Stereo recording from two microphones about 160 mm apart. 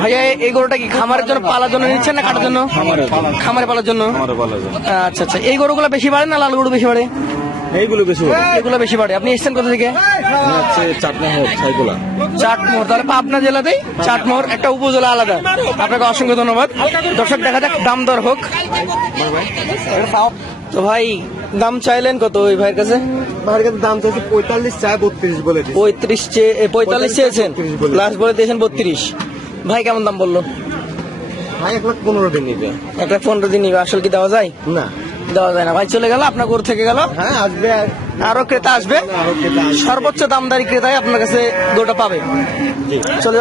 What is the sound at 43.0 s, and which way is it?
Speech, 20° left (ahead or behind).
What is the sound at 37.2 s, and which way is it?
Speech, 25° right (ahead or behind).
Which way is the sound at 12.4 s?
Centre (ahead or behind).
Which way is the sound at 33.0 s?
Centre (ahead or behind).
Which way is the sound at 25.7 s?
Centre (ahead or behind).